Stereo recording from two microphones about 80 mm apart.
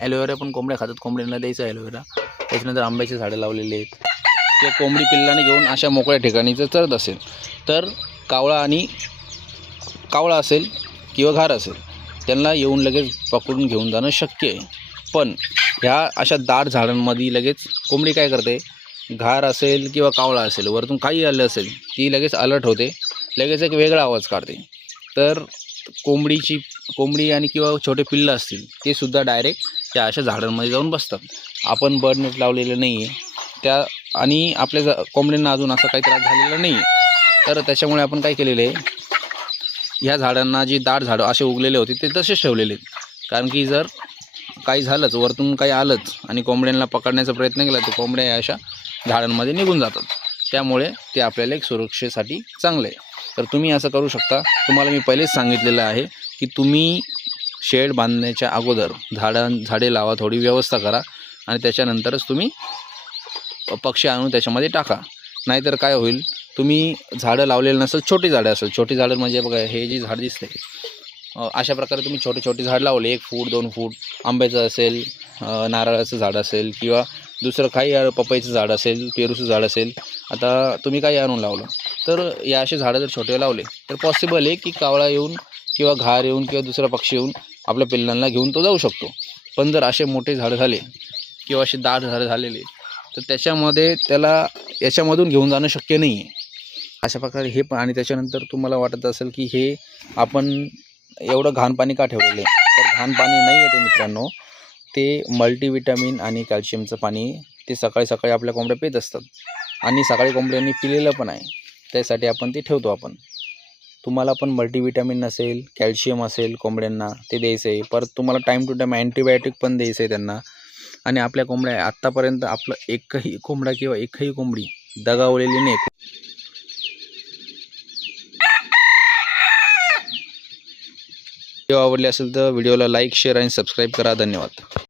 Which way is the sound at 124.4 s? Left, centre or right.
Centre.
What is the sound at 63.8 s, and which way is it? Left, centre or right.
Speech, right.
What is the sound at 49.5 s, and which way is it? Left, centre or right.
Speech, centre.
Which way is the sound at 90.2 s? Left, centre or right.
Right.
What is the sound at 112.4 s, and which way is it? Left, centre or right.
Speech, centre.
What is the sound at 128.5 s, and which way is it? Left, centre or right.
Chicken, right.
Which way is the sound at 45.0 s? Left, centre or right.
Right.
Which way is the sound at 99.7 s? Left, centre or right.
Centre.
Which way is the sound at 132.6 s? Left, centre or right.
Right.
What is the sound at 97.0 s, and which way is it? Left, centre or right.
Speech, centre.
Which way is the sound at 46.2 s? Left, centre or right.
Right.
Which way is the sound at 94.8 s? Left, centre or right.
Right.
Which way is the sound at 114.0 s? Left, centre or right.
Right.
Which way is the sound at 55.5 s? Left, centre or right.
Right.